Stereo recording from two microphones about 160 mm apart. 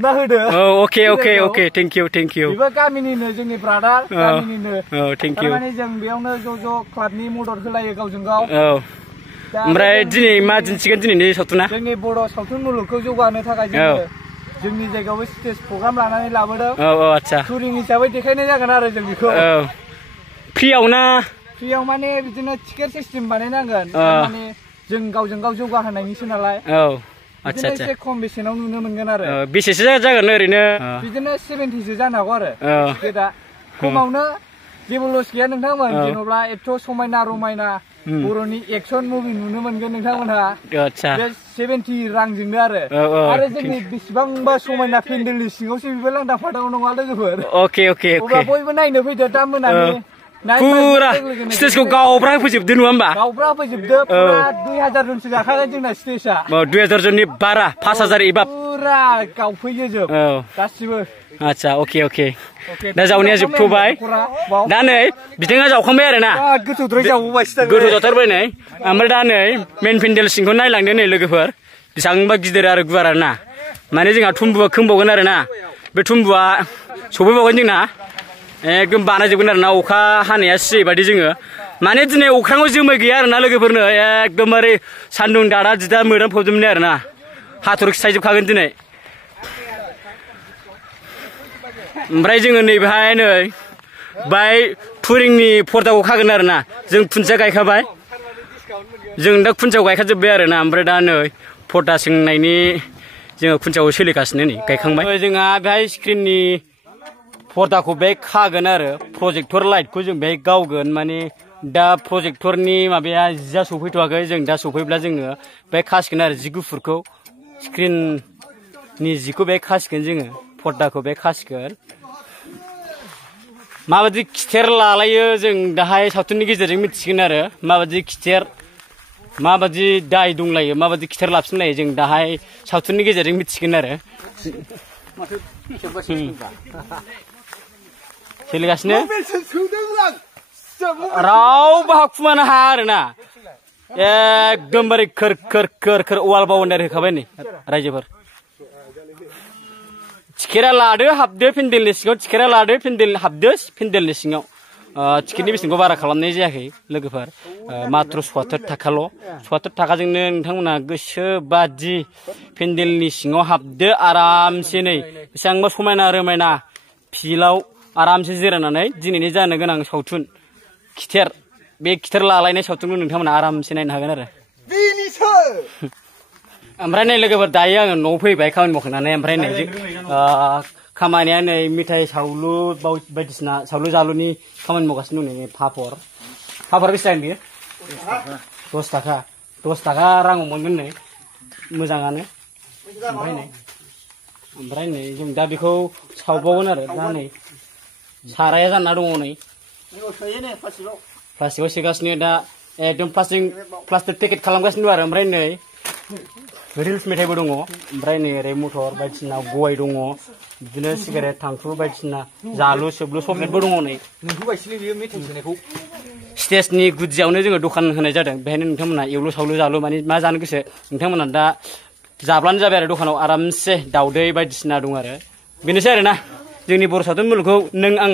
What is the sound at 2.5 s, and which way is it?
Speech, 25° right (ahead or behind).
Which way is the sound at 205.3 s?
20° right (ahead or behind).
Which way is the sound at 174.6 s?
85° left.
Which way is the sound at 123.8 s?
5° right (ahead or behind).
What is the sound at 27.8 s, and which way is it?
Speech, 40° right (ahead or behind).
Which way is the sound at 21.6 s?
45° right (ahead or behind).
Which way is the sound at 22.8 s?
40° right (ahead or behind).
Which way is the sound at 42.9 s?
Centre (ahead or behind).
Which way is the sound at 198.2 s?
35° right (ahead or behind).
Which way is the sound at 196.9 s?
40° right (ahead or behind).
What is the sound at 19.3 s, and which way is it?
Speech, 5° right (ahead or behind).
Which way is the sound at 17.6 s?
30° right (ahead or behind).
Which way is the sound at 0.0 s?
20° right (ahead or behind).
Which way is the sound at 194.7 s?
40° right (ahead or behind).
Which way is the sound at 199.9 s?
35° left (ahead or behind).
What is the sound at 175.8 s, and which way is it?
A man's voice, 5° right (ahead or behind).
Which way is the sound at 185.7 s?
40° right (ahead or behind).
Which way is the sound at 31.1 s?
35° right (ahead or behind).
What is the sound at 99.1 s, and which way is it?
A man's voice, centre (ahead or behind).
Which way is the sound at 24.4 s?
30° right (ahead or behind).